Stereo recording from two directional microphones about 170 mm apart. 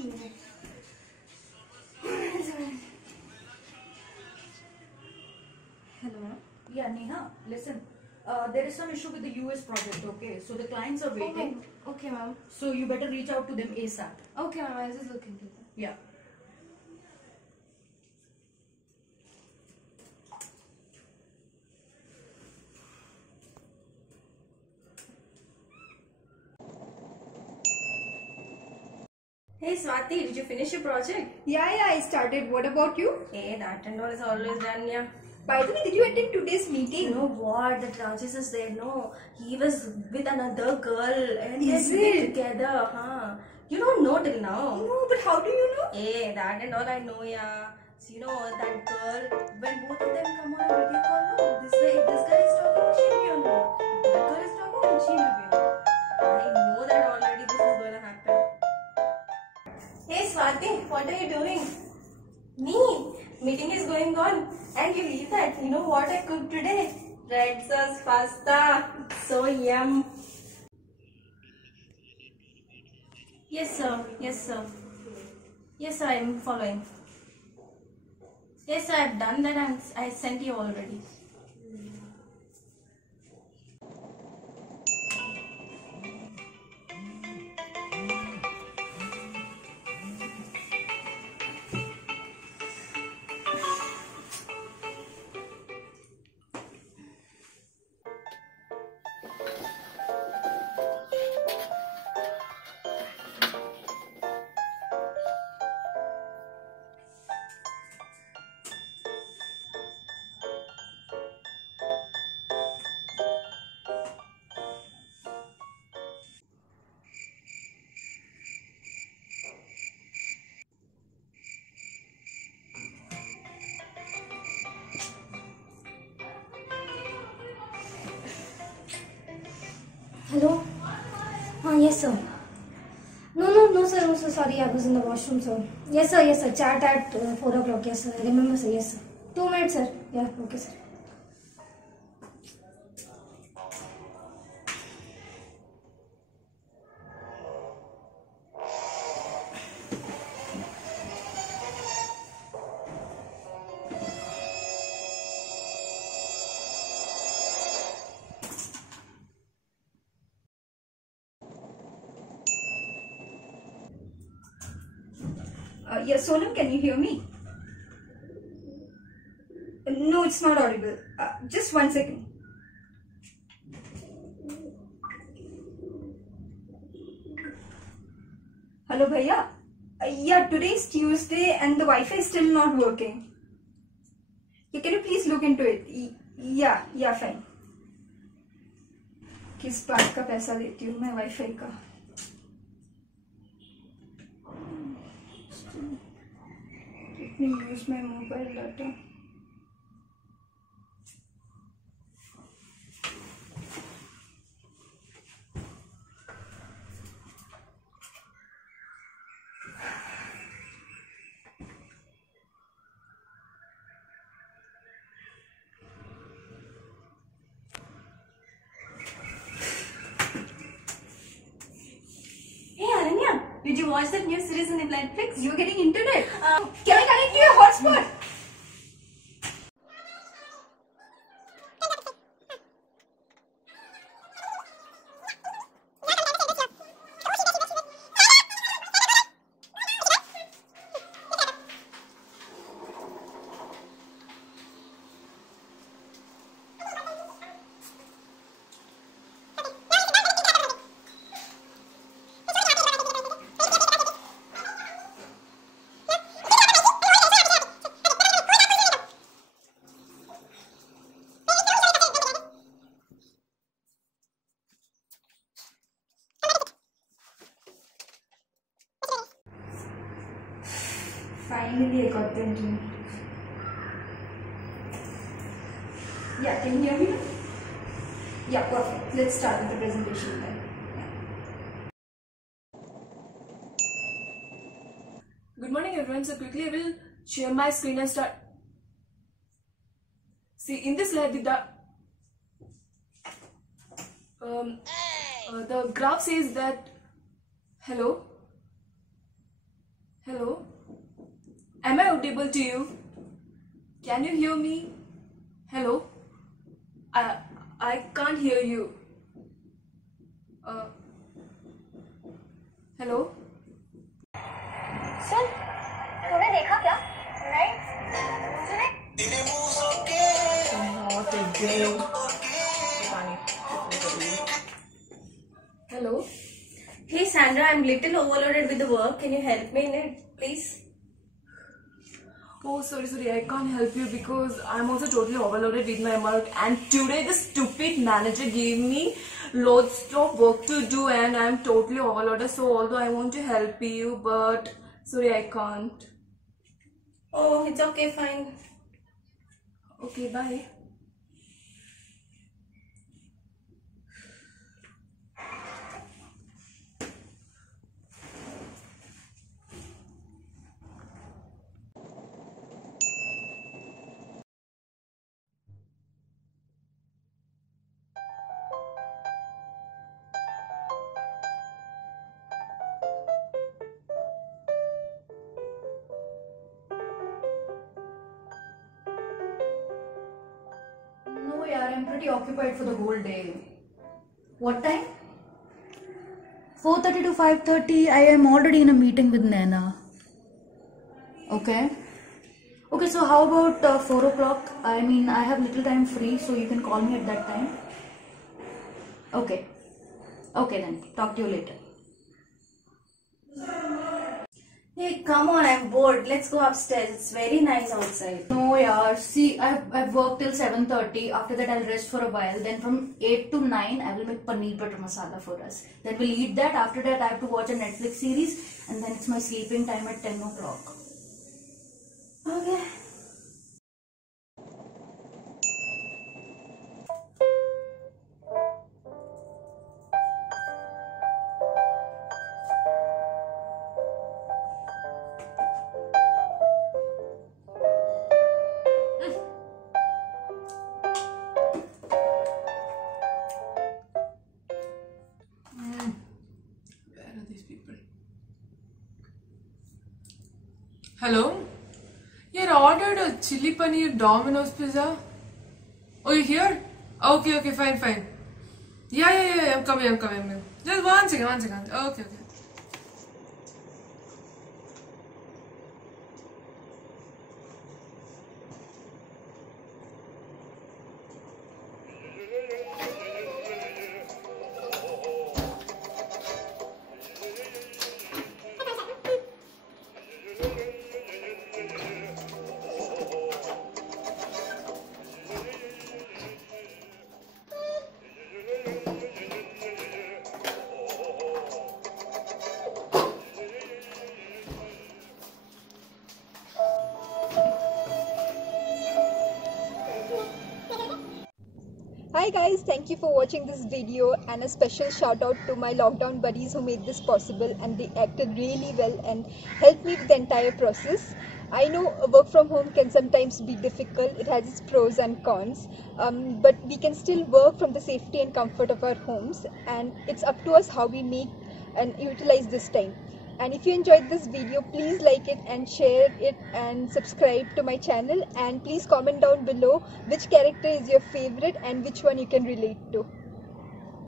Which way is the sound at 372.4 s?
65° right (ahead or behind).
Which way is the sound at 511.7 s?
35° left (ahead or behind).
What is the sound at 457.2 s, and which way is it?
Speech, 5° left (ahead or behind).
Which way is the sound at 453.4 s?
10° left (ahead or behind).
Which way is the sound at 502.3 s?
35° left (ahead or behind).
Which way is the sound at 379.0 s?
70° right (ahead or behind).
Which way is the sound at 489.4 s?
60° right (ahead or behind).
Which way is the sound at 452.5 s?
10° left (ahead or behind).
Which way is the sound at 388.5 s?
85° left.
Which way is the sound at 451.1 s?
10° left (ahead or behind).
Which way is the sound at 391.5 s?
25° left (ahead or behind).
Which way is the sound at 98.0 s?
70° right (ahead or behind).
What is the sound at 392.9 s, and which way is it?
A woman's voice, 20° left (ahead or behind).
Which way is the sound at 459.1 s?
10° left (ahead or behind).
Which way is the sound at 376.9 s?
65° right (ahead or behind).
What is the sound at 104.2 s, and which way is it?
Music, 65° right (ahead or behind).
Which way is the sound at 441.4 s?
60° right (ahead or behind).